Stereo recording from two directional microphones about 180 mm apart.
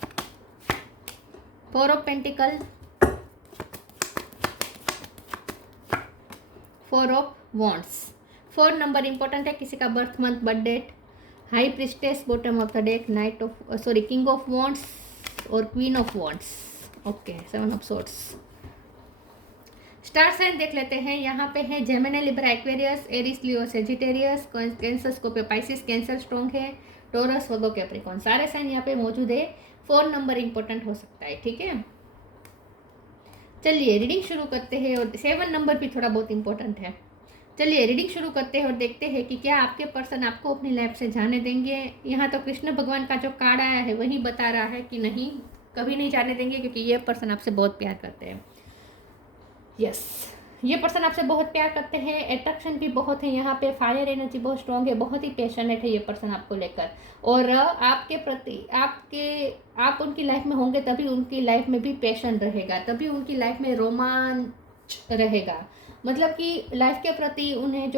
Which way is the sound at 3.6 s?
Centre (ahead or behind).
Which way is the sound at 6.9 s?
50° right (ahead or behind).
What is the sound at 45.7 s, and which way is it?
A woman's voice, 65° right (ahead or behind).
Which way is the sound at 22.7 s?
55° right (ahead or behind).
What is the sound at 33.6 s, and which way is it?
A woman's voice, 50° right (ahead or behind).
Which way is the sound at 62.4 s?
55° right (ahead or behind).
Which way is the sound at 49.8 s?
35° right (ahead or behind).